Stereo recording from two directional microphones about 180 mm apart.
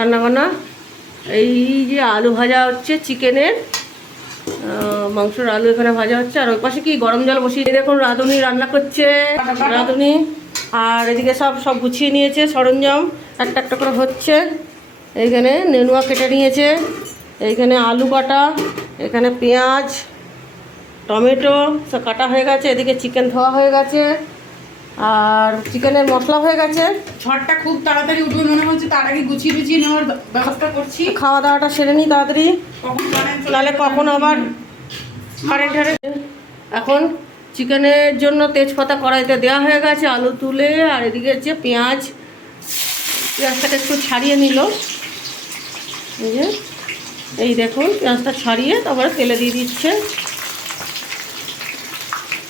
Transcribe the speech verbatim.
রান্না বান্না এই যে আলু ভাজা হচ্ছে চিকেনের, মাংসের আলু এখানে ভাজা হচ্ছে, আর ওই পাশে কি গরম জল বসিয়ে দেখুন রাঁধুনি রান্না করছে রাঁধুনি। আর এদিকে সব সব গুছিয়ে নিয়েছে সরঞ্জাম, একটা একটা করে হচ্ছে। এইখানে নেনুয়া কেটে নিয়েছে, এইখানে আলু কাটা, এখানে পেঁয়াজ টমেটো সব কাটা হয়ে গেছে, এদিকে চিকেন ধোয়া হয়ে গেছে, আর চিকেনের মশলা হয়ে গেছে। ঝড়টা খুব তাড়াতাড়ি উঠবে মনে হচ্ছে, তার আগে গুছিয়ে গুছিয়ে নেওয়ার ব্যবস্থা করছি। খাওয়া দাওয়াটা সেরে নিই তাড়াতাড়ি, নাহলে কখন আবার কারেন্ট হারে। এখন চিকেনের জন্য তেজপাতা কড়াইতে দেওয়া হয়ে গেছে, আলু তুলে, আর এদিকে হচ্ছে পেঁয়াজ, পেঁয়াজটাকে একটু ছাড়িয়ে নিল, এই যে এই দেখুন পেঁয়াজটা ছাড়িয়ে তারপরে তেলে দিয়ে দিচ্ছে।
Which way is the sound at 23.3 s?
20° left (ahead or behind).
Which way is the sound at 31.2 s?
20° left (ahead or behind).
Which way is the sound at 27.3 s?
40° left (ahead or behind).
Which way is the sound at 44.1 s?
Centre (ahead or behind).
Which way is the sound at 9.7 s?
5° right (ahead or behind).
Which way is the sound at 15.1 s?
Centre (ahead or behind).